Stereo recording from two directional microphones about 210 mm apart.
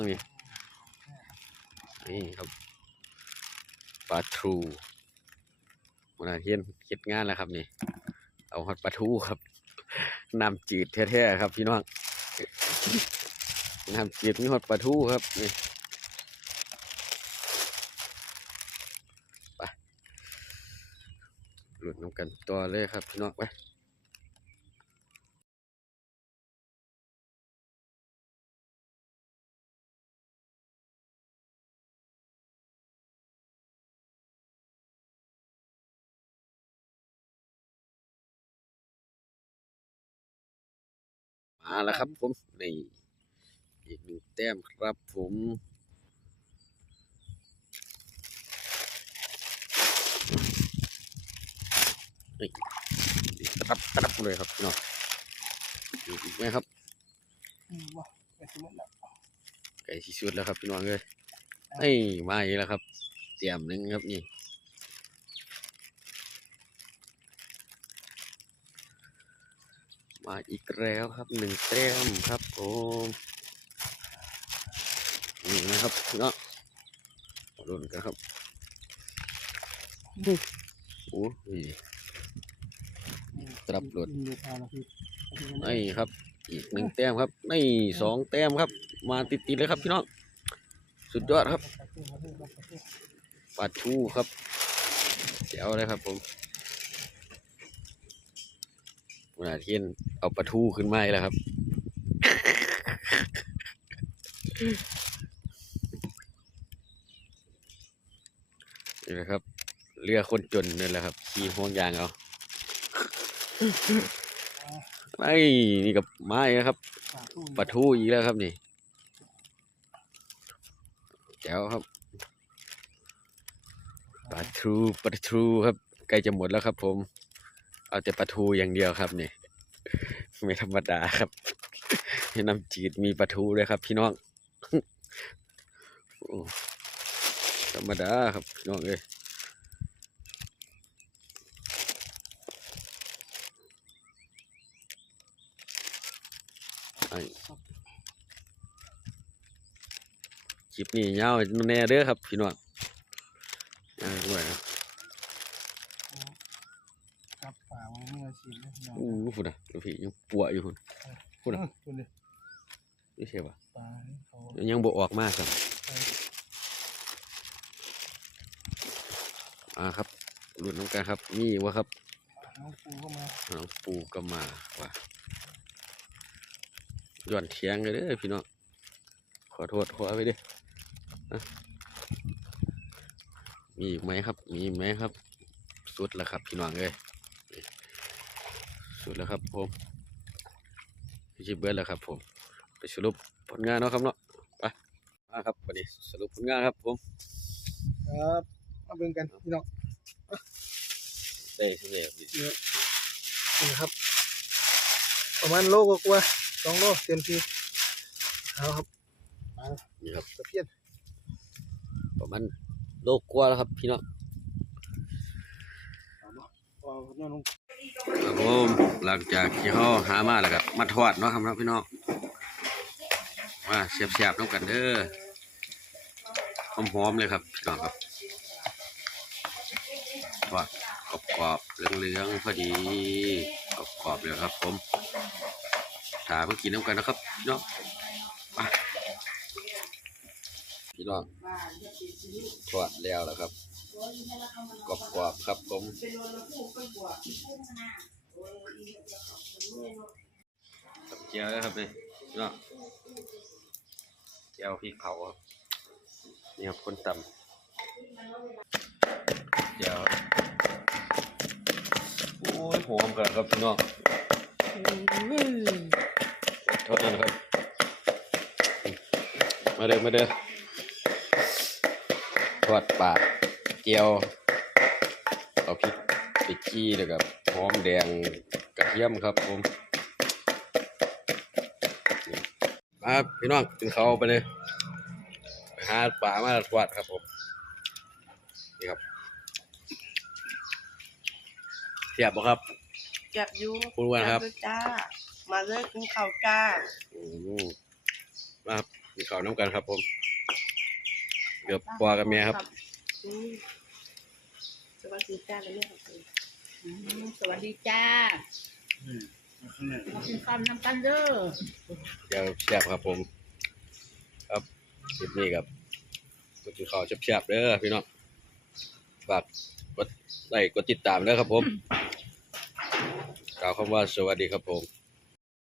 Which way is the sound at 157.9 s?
15° left (ahead or behind).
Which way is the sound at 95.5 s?
5° left (ahead or behind).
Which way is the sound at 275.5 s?
Centre (ahead or behind).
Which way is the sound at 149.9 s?
45° left (ahead or behind).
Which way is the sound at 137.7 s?
Centre (ahead or behind).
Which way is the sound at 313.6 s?
Centre (ahead or behind).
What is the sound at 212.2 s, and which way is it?
Speech, 20° right (ahead or behind).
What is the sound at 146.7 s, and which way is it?
Tearing, 20° left (ahead or behind).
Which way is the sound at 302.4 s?
5° right (ahead or behind).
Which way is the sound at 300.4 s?
5° left (ahead or behind).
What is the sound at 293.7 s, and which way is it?
Speech, centre (ahead or behind).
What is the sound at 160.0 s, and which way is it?
Speech, 35° left (ahead or behind).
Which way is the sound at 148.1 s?
30° left (ahead or behind).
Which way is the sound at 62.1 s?
Centre (ahead or behind).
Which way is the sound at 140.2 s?
50° left (ahead or behind).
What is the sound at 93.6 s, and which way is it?
Speech, 5° left (ahead or behind).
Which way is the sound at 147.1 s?
10° left (ahead or behind).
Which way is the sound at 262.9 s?
Centre (ahead or behind).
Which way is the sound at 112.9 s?
15° left (ahead or behind).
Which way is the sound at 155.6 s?
20° left (ahead or behind).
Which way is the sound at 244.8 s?
5° left (ahead or behind).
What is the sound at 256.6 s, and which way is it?
Speech, 15° left (ahead or behind).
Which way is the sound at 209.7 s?
30° right (ahead or behind).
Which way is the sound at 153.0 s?
55° left (ahead or behind).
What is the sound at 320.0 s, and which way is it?
Speech, centre (ahead or behind).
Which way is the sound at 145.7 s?
45° left (ahead or behind).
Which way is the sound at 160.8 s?
50° left (ahead or behind).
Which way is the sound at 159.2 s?
30° left (ahead or behind).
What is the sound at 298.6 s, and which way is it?
Speech, centre (ahead or behind).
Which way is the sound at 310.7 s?
45° right (ahead or behind).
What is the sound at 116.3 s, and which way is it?
Speech, 5° left (ahead or behind).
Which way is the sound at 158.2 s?
10° right (ahead or behind).